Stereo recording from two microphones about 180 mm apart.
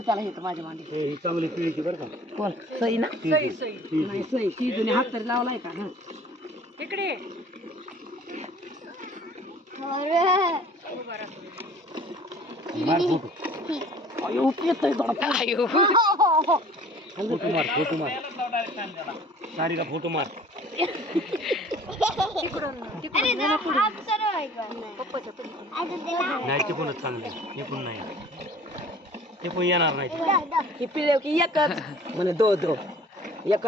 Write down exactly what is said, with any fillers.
त्याला येतं माझ्या मांडी चांगली पिळीची बरं का कोण सई ना सई सई नाही सई ती जुने हात तरी लावलाय का इकडे अयो येतोय फोटो मार फोटो मार सारीला फोटो मार नाही तिकूनच चांगले तिकून नाही ते पण येणार नाही की पिळे की एकच म्हणे दो दो एक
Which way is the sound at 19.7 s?
65° right (ahead or behind).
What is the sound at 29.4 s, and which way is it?
Speech, 80° right.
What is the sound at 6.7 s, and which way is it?
Speech, 75° right (ahead or behind).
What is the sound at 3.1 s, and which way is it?
Speech, 90° right.